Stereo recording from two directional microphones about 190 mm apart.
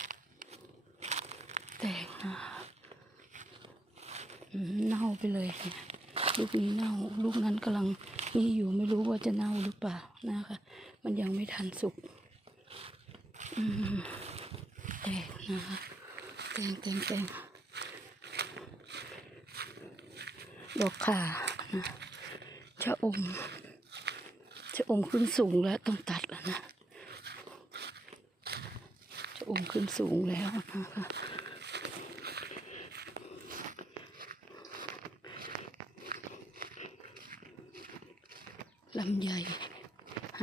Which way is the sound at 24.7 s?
10° left (ahead or behind).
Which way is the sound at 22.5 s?
10° left (ahead or behind).